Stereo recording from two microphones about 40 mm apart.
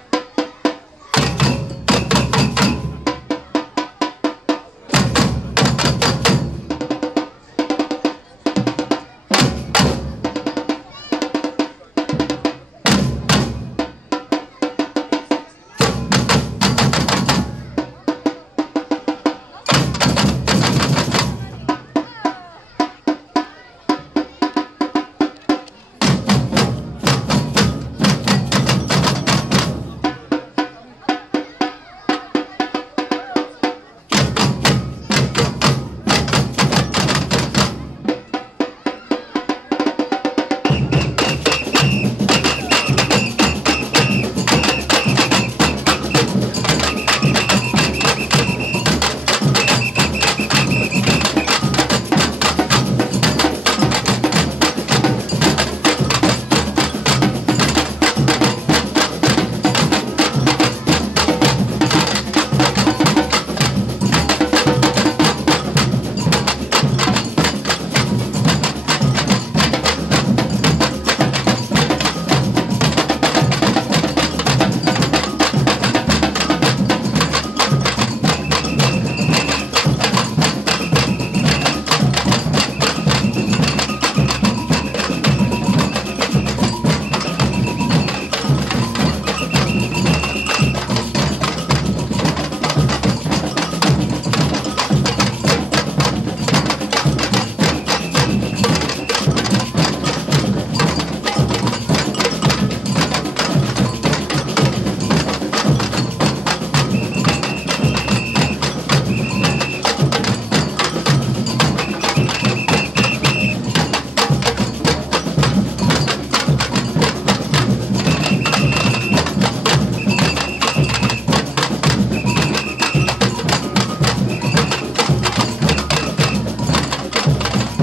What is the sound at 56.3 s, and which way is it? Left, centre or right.
Music, right.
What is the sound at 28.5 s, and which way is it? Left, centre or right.
Music, centre.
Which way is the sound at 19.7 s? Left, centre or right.
Centre.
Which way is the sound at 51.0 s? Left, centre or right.
Right.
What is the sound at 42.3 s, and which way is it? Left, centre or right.
Music, centre.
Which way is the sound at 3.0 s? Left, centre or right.
Centre.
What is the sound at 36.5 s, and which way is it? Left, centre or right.
Typewriter, centre.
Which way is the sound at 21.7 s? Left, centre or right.
Centre.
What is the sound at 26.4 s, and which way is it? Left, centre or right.
Music, centre.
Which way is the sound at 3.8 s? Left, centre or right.
Centre.